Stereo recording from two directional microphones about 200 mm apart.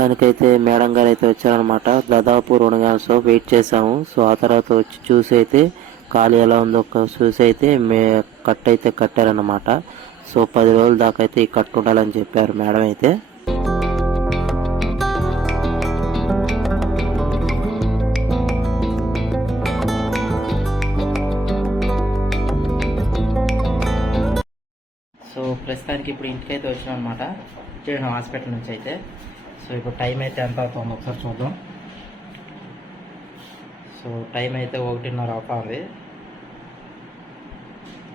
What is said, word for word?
దానికైతే మేడం గారు అయితే వచ్చారనమాట. దాదాపు రెండు గంటలు వెయిట్ చేసాము. సో ఆ తర్వాత వచ్చి చూసి అయితే ఖాళీ ఎలా ఉందో చూసి అయితే మే కట్ అయితే కట్టారనమాట. సో పది రోజుల దాకా అయితే ఈ కట్టు ఉండాలని చెప్పారు మేడం అయితే. సో ప్రస్తుతానికి ఇప్పుడు ఇంటికైతే వచ్చినాం అనమాట, చేయడం హాస్పిటల్ నుంచి అయితే. సో ఇప్పుడు టైం అయితే ఎంత అవుతుంది ఒకసారి చూద్దాం. సో టైం అయితే ఒకటిన్నర అవుతుంది.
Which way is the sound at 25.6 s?
10° left (ahead or behind).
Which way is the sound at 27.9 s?
10° left (ahead or behind).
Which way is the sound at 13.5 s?
Centre (ahead or behind).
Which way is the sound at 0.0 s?
40° right (ahead or behind).